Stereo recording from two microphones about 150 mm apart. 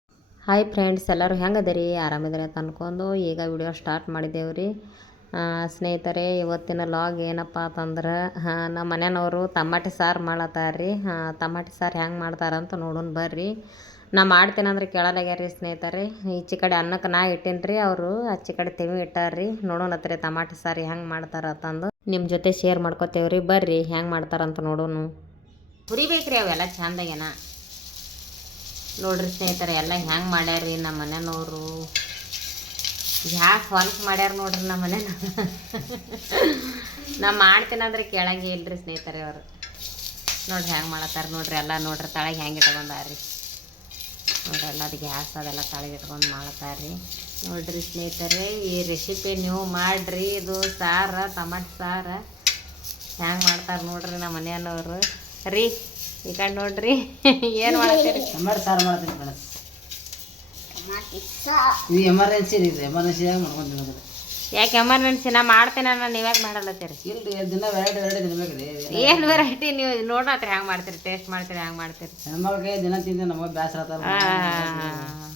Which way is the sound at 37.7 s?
25° right (ahead or behind).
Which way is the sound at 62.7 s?
70° left (ahead or behind).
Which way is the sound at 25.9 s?
20° right (ahead or behind).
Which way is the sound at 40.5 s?
25° right (ahead or behind).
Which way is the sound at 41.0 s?
10° right (ahead or behind).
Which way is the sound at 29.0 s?
25° right (ahead or behind).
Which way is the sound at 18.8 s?
20° left (ahead or behind).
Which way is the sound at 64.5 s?
5° left (ahead or behind).